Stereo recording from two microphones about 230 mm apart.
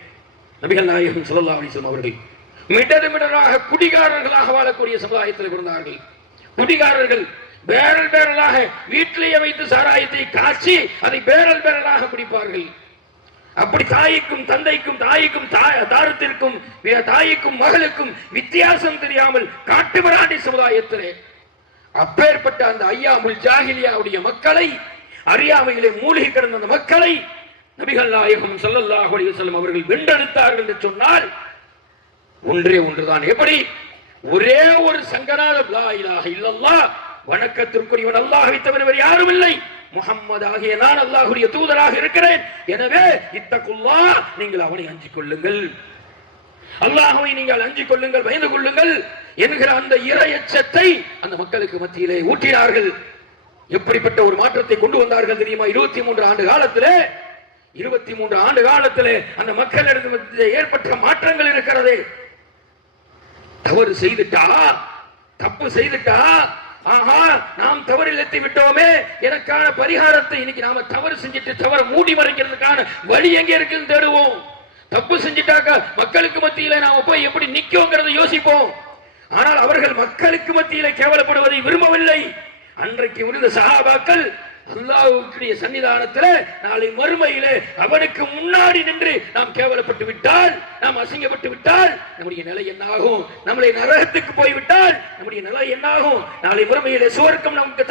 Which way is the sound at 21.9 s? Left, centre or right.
Right.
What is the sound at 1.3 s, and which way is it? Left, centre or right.
A man's voice, right.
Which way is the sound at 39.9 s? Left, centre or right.
Right.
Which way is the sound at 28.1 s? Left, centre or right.
Right.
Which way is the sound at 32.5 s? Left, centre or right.
Right.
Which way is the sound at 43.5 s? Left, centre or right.
Right.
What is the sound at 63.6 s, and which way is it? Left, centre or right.
A man's voice, right.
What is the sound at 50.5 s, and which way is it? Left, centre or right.
A man's voice, right.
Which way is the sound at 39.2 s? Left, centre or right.
Right.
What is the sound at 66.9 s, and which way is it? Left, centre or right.
A man's voice, right.